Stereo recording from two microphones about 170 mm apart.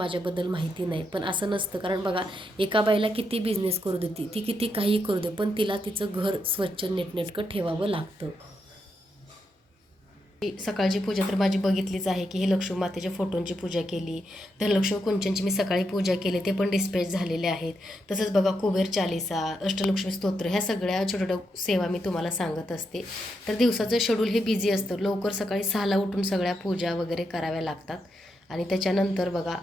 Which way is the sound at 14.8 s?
Centre (ahead or behind).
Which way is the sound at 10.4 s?
Centre (ahead or behind).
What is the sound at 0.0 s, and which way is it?
A woman's voice, 30° right (ahead or behind).